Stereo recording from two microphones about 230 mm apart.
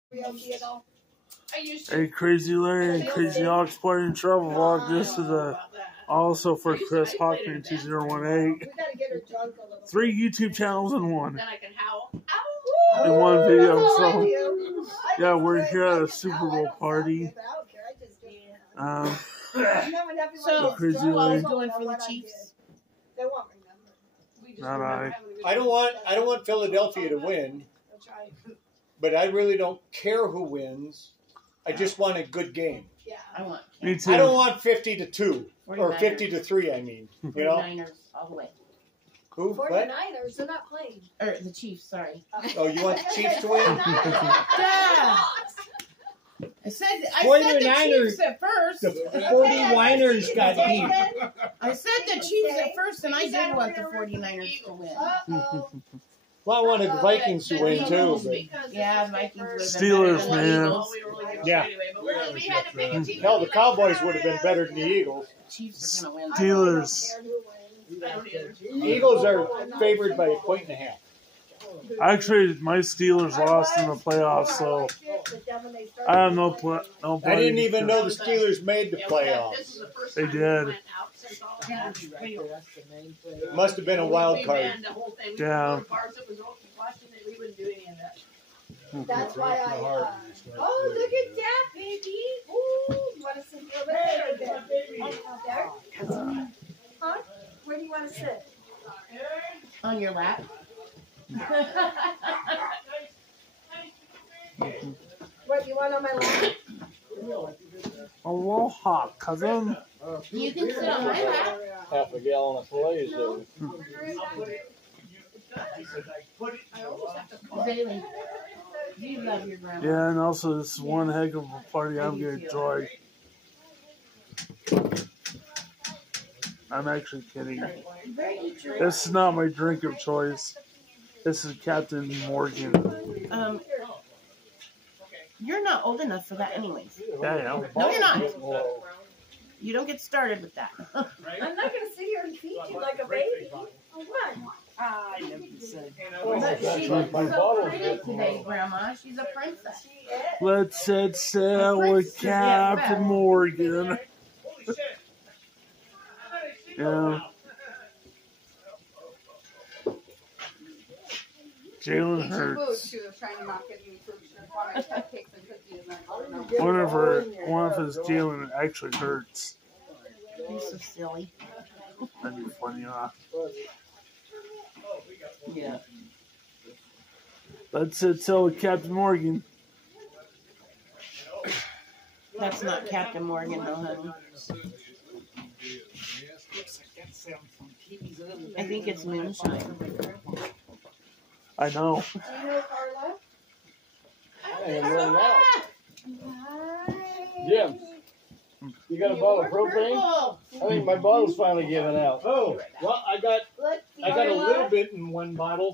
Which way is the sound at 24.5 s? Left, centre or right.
Centre.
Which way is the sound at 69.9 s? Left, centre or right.
Right.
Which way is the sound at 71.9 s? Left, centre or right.
Centre.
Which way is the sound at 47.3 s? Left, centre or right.
Right.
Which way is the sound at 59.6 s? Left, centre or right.
Centre.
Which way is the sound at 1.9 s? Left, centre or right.
Centre.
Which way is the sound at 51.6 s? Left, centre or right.
Right.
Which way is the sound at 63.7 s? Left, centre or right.
Right.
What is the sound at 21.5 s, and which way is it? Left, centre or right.
Speech, right.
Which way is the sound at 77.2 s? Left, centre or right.
Right.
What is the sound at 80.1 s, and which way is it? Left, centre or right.
A man's voice, centre.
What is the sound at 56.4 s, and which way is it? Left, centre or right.
A man's voice, centre.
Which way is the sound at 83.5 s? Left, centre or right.
Centre.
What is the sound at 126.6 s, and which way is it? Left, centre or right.
Speech, centre.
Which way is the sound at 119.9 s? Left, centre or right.
Centre.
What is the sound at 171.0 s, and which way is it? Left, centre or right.
Speech, right.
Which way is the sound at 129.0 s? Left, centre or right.
Centre.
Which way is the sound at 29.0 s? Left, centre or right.
Right.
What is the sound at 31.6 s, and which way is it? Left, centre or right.
A man's voice, centre.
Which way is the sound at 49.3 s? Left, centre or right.
Right.